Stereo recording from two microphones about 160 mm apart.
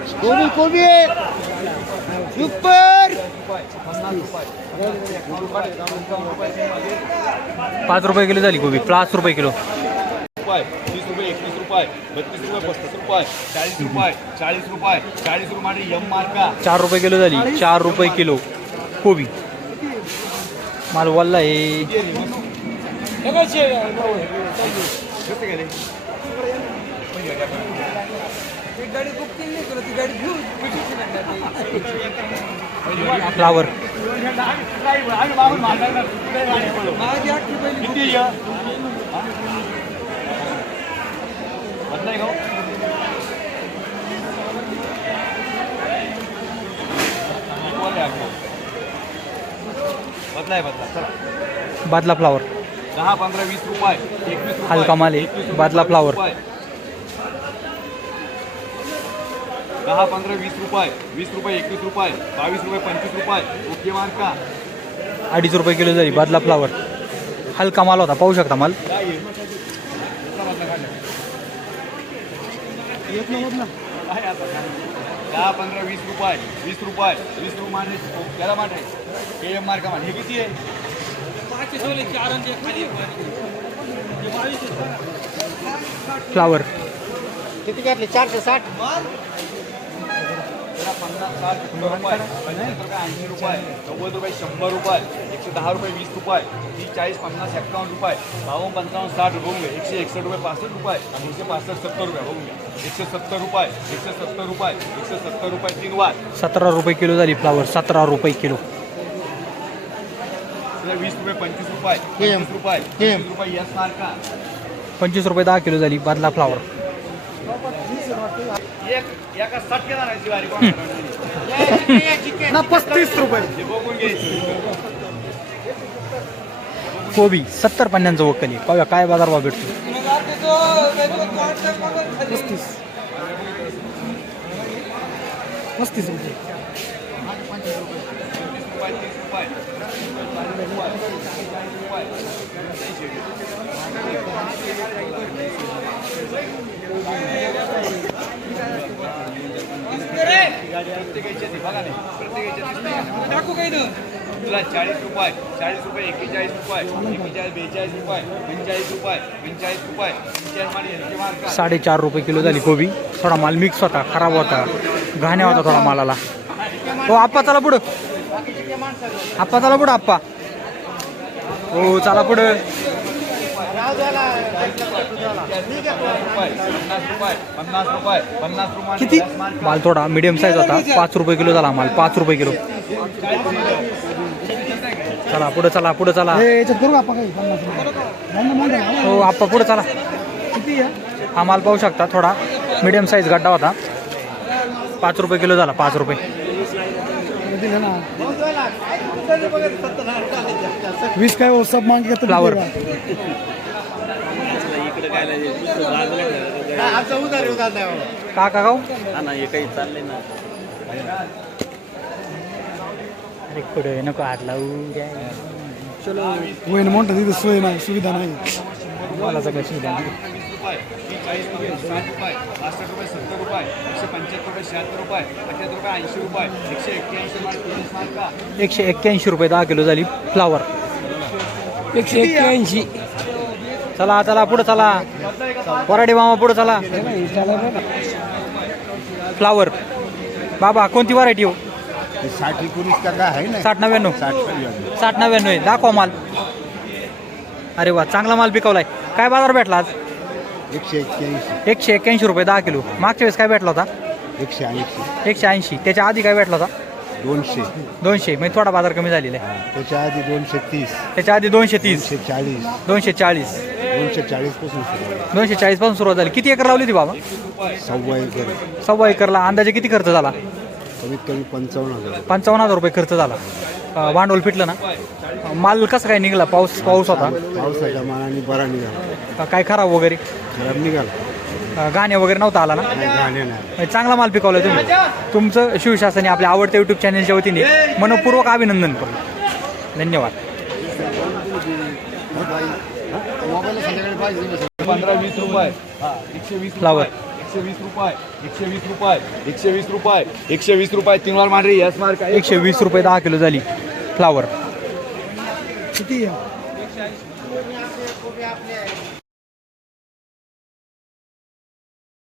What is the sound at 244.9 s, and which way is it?
A man's voice, centre (ahead or behind).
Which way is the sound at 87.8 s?
40° left (ahead or behind).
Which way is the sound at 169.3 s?
25° left (ahead or behind).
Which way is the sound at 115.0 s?
15° left (ahead or behind).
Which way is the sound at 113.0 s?
65° left (ahead or behind).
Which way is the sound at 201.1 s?
85° left.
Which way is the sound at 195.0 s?
5° left (ahead or behind).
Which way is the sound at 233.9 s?
5° left (ahead or behind).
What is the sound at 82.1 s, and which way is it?
Speech, 60° left (ahead or behind).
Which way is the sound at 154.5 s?
15° left (ahead or behind).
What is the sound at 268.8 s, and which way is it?
Speech, 15° left (ahead or behind).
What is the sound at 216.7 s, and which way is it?
A man's voice, 60° left (ahead or behind).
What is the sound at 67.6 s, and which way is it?
Speech, 20° left (ahead or behind).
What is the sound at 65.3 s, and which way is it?
A man's voice, 20° left (ahead or behind).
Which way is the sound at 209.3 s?
30° left (ahead or behind).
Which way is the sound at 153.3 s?
90° left.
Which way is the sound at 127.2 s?
15° left (ahead or behind).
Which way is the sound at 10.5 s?
45° left (ahead or behind).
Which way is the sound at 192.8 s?
20° left (ahead or behind).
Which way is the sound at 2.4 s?
45° left (ahead or behind).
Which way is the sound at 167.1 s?
25° left (ahead or behind).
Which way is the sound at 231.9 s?
45° left (ahead or behind).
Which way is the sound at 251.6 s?
10° left (ahead or behind).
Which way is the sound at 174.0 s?
20° right (ahead or behind).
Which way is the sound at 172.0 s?
10° left (ahead or behind).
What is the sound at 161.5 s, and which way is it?
Speech, 20° left (ahead or behind).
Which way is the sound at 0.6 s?
65° left (ahead or behind).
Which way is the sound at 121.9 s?
10° left (ahead or behind).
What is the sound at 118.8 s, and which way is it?
A man's voice, 10° left (ahead or behind).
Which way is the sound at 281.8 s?
15° left (ahead or behind).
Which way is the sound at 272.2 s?
15° left (ahead or behind).